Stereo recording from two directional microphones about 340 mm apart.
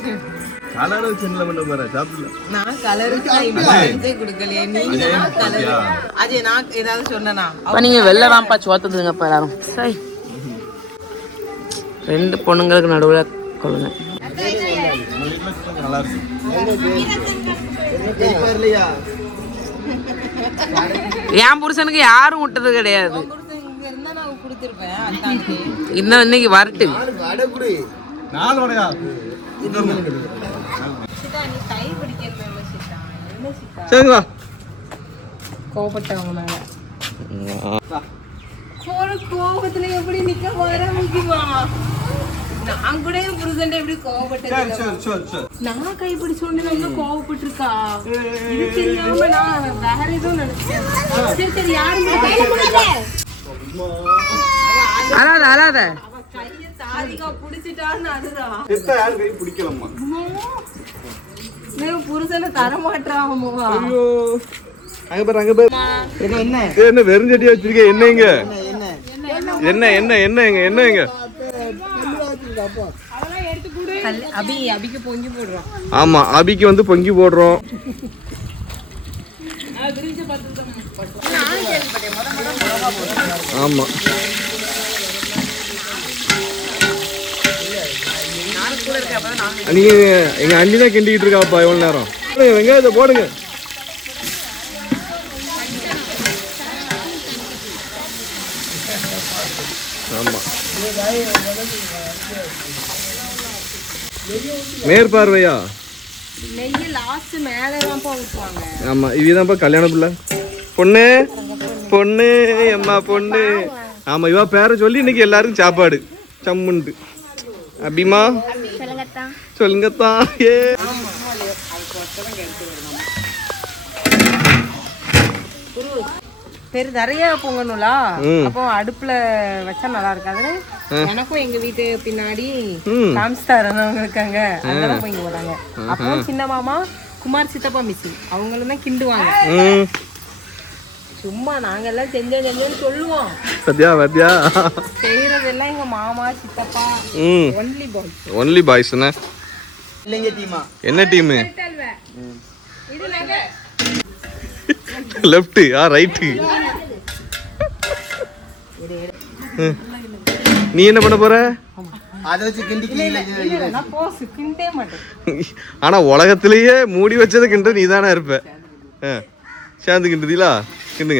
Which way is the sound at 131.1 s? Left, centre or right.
Right.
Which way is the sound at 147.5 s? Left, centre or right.
Right.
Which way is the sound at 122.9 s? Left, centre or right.
Centre.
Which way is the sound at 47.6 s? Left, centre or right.
Centre.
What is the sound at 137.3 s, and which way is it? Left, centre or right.
Speech, right.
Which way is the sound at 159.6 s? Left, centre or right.
Centre.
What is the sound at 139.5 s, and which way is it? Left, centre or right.
Speech, centre.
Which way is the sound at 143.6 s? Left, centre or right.
Centre.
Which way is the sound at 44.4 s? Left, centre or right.
Centre.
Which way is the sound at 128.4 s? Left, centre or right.
Centre.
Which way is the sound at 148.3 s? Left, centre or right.
Centre.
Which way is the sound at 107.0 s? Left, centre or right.
Centre.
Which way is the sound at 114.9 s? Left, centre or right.
Centre.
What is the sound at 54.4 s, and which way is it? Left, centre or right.
Baby cry, centre.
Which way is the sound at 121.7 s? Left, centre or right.
Centre.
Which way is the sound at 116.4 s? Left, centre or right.
Centre.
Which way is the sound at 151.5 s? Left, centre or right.
Left.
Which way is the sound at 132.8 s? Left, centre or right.
Centre.